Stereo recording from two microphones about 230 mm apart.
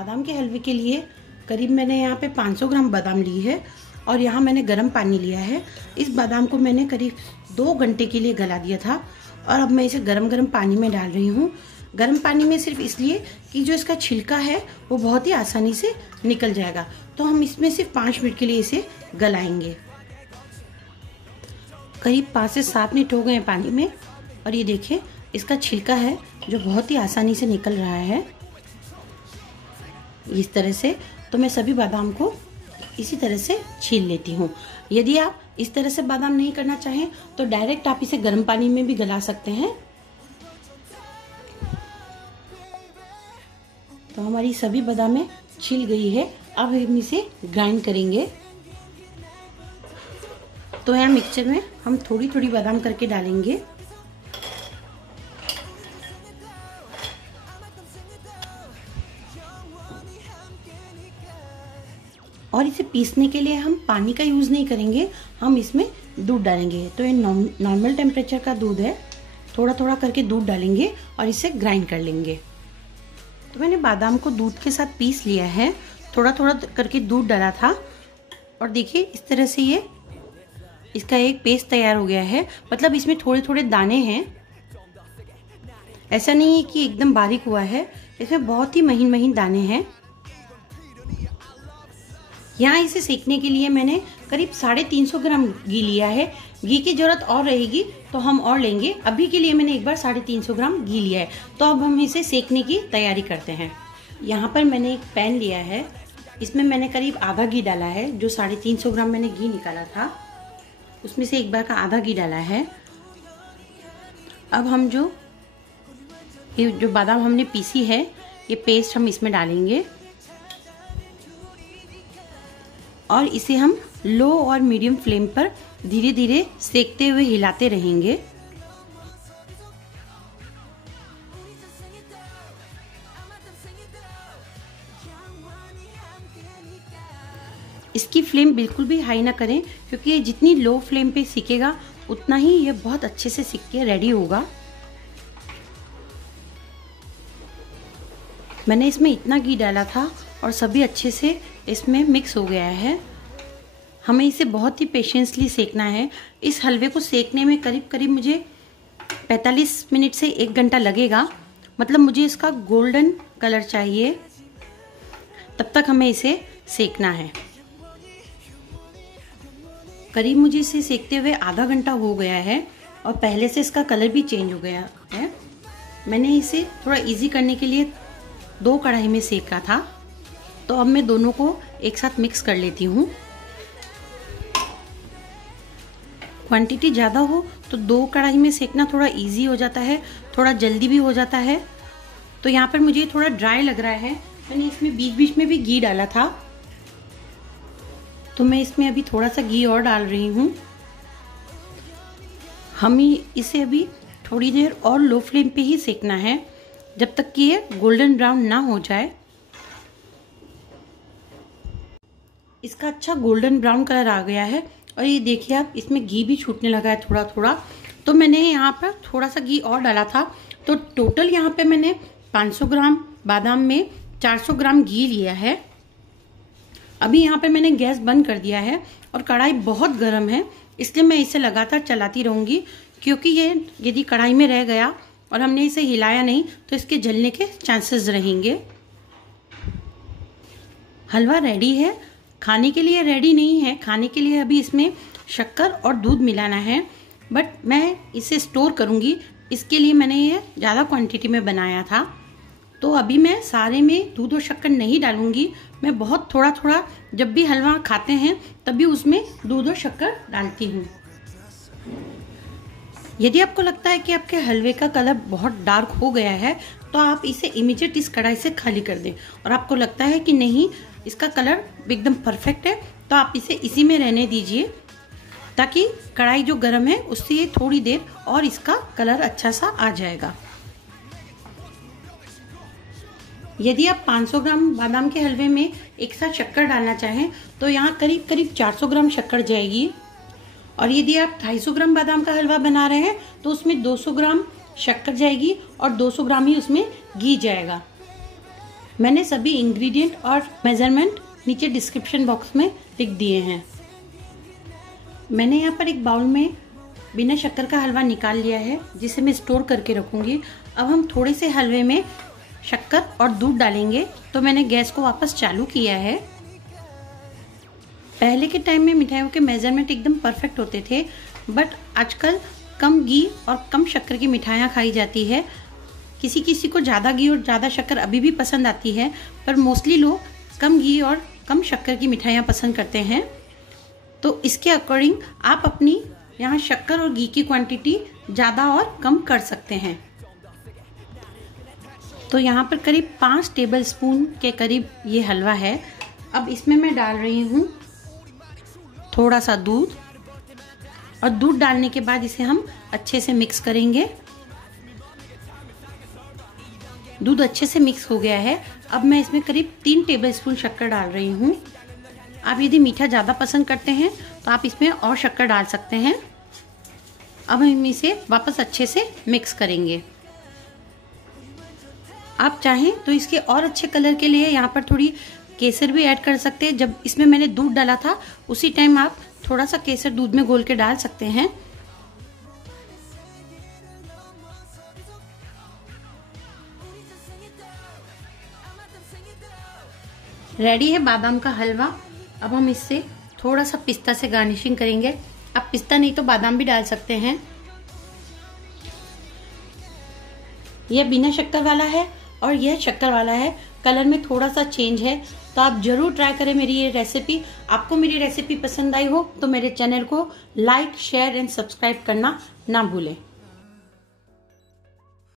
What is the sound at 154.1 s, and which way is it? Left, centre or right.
A woman's voice, left.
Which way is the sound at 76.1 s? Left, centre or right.
Left.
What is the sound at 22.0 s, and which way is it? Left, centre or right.
A woman's voice, left.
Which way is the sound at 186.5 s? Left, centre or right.
Left.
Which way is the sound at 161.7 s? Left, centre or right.
Left.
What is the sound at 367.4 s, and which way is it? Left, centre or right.
A woman's voice, left.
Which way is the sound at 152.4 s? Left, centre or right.
Left.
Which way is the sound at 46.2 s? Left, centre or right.
Right.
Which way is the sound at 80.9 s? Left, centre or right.
Left.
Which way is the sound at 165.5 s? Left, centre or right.
Left.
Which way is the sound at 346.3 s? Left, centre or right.
Left.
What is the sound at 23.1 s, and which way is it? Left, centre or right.
Speech, left.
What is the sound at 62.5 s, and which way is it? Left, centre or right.
Speech, right.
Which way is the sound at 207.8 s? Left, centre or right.
Left.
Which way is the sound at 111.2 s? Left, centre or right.
Left.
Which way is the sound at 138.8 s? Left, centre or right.
Left.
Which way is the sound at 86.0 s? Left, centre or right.
Left.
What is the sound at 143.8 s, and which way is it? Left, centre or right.
A woman's voice, left.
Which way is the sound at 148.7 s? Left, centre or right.
Left.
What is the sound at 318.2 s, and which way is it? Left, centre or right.
A woman's voice, left.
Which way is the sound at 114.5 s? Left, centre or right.
Left.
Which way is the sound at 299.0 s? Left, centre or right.
Left.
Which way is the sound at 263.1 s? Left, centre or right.
Left.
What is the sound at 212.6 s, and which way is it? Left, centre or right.
A woman's voice, left.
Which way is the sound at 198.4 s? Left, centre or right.
Left.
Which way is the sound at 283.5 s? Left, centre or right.
Left.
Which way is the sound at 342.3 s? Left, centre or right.
Left.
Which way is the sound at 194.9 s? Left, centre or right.
Left.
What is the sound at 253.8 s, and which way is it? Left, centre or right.
A woman's voice, left.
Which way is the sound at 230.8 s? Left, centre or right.
Left.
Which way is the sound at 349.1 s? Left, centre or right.
Left.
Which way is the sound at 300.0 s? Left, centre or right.
Left.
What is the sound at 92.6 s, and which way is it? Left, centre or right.
A woman's voice, left.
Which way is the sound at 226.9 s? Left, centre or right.
Left.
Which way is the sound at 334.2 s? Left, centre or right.
Left.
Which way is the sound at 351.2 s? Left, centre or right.
Left.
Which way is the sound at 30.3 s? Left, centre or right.
Left.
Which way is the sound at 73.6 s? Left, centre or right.
Left.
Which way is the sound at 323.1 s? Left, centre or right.
Left.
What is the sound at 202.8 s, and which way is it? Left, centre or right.
A woman's voice, left.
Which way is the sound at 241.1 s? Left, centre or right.
Left.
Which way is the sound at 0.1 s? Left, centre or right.
Left.